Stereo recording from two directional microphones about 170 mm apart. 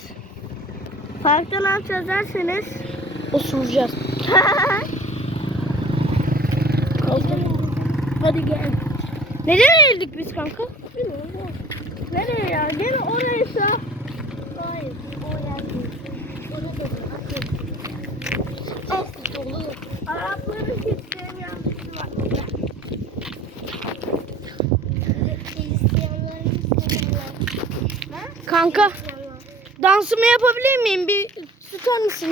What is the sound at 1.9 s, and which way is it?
Speech, 10° left (ahead or behind).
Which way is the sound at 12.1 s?
60° left (ahead or behind).